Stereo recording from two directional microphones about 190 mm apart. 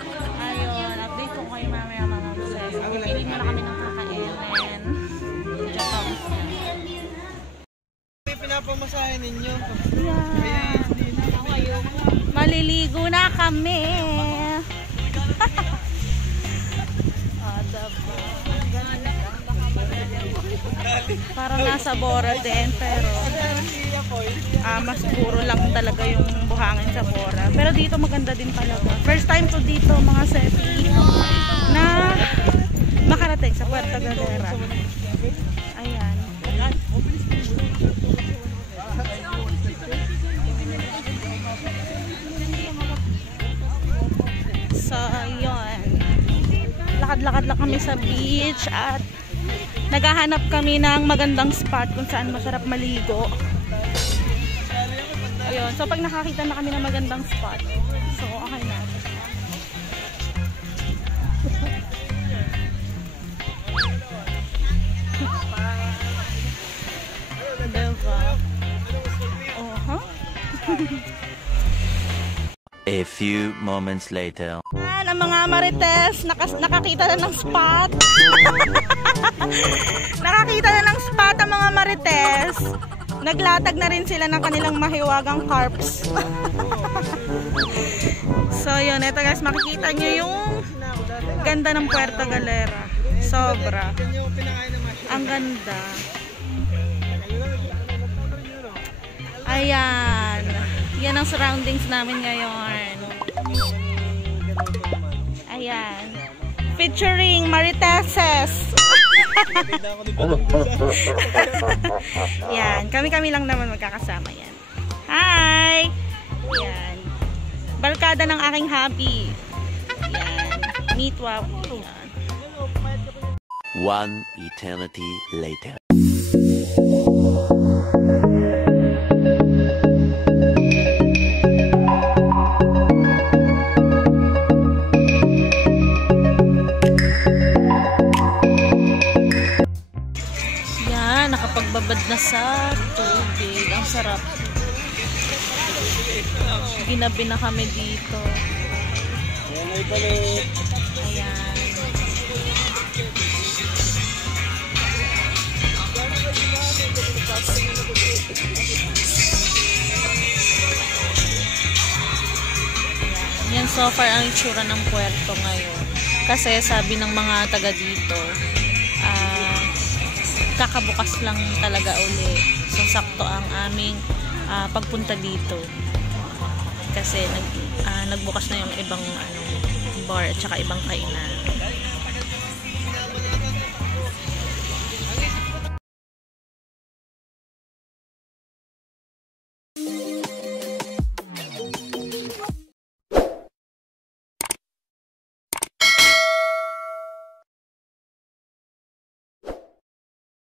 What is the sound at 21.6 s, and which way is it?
Speech, 5° left (ahead or behind).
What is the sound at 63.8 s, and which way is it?
Music, centre (ahead or behind).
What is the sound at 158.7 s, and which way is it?
Music, 50° right (ahead or behind).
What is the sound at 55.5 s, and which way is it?
Speech, 5° right (ahead or behind).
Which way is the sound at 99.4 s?
5° right (ahead or behind).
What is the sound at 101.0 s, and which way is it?
Speech, 5° right (ahead or behind).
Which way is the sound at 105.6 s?
5° right (ahead or behind).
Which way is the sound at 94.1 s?
65° right (ahead or behind).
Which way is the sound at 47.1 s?
5° left (ahead or behind).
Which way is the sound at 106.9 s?
10° right (ahead or behind).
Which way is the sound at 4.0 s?
15° right (ahead or behind).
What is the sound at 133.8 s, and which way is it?
Music, centre (ahead or behind).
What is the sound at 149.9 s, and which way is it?
Music, 35° left (ahead or behind).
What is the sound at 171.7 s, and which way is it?
Speech, 30° left (ahead or behind).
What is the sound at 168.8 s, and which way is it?
Music, 35° left (ahead or behind).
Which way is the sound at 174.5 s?
5° right (ahead or behind).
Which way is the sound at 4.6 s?
Centre (ahead or behind).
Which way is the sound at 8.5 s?
50° right (ahead or behind).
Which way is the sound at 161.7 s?
25° right (ahead or behind).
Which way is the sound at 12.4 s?
5° left (ahead or behind).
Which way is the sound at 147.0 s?
10° left (ahead or behind).